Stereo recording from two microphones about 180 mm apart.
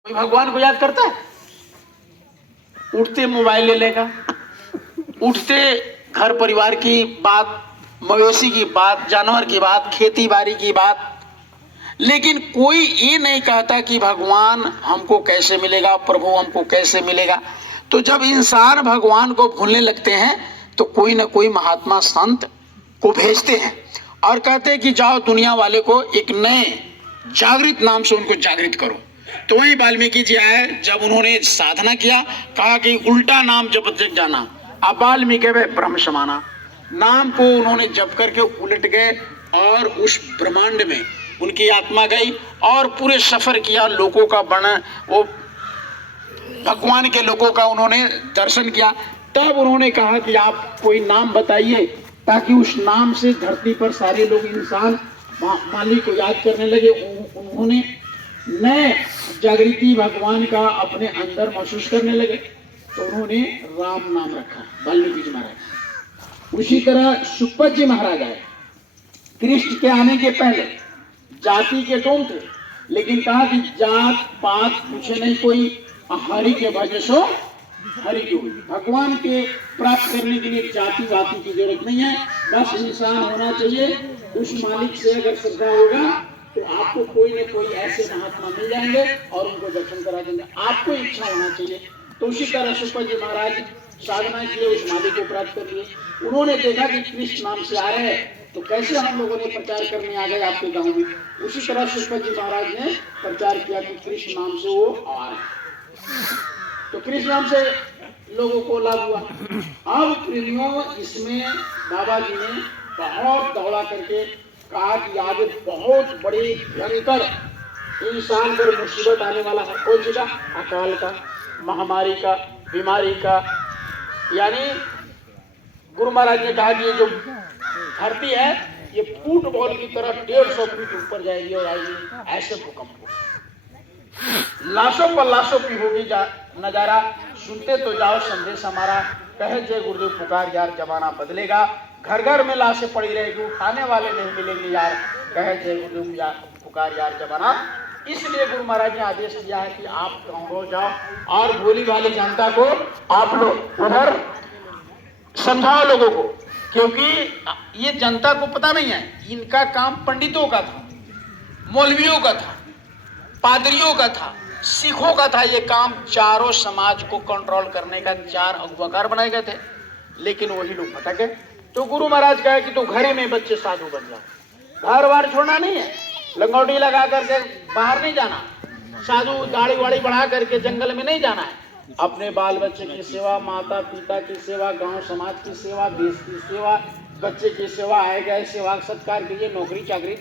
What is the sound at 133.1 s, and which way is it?
Crow, 35° left (ahead or behind).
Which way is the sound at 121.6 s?
Centre (ahead or behind).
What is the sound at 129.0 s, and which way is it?
A man's voice, 40° left (ahead or behind).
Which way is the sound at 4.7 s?
15° left (ahead or behind).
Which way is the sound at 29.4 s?
75° right (ahead or behind).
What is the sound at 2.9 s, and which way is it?
A man's voice, 15° right (ahead or behind).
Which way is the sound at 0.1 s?
15° right (ahead or behind).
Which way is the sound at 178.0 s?
10° left (ahead or behind).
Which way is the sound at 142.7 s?
10° right (ahead or behind).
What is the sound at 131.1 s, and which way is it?
A man's voice, 40° left (ahead or behind).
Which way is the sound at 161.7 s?
25° left (ahead or behind).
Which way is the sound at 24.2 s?
30° right (ahead or behind).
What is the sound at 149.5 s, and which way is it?
A man's voice, 15° left (ahead or behind).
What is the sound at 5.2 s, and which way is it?
A man's voice, 5° right (ahead or behind).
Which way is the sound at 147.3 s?
10° right (ahead or behind).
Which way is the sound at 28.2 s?
45° right (ahead or behind).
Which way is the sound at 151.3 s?
25° left (ahead or behind).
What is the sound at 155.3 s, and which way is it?
A man's voice, 5° left (ahead or behind).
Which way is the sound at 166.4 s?
25° left (ahead or behind).